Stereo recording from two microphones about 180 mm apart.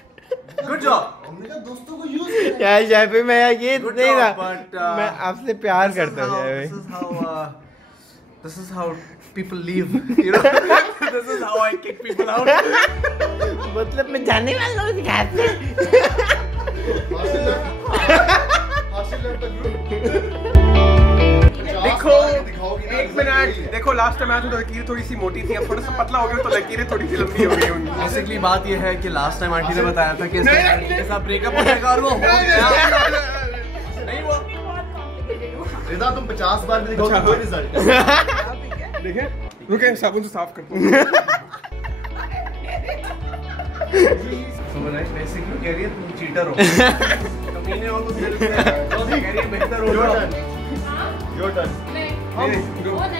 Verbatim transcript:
Good job. हमने कहा दोस्तों को यूज करें यार शैफी, मैं ये नहीं ना, मैं आपसे प्यार करता हूँ यार। This is how uh, this is how people leave, you know? This is how I kick people out. मतलब मैं जाने वाला हूँ घर से। देखो एक मिनट, देखो लास्ट टाइम आया था तो लकीरें थोड़ी सी मोटी थी, अब थोड़ा सा पतला हो गया तो लकीरें थोड़ी सी लंबी हो गई होंगी। बेसिकली बात ये है कि लास्ट टाइम आंटी ने बताया था कि इसके साथ ब्रेकअप होने का, और वो हो गया नहीं हुआ। रिदा तुम पचास बार भी दिखाओगे कोई रिजल्ट। देखें रुके साबुन से साफ करते हैं। बेसिकली कह रही है तुम चीटर हो, कमीने हो तो फिर कह रही है बेहतर हो जाओ। Your turn. नहीं,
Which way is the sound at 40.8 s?
15° left (ahead or behind).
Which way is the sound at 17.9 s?
5° right (ahead or behind).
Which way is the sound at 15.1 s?
5° left (ahead or behind).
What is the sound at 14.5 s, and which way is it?
Speech, centre (ahead or behind).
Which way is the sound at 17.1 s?
Centre (ahead or behind).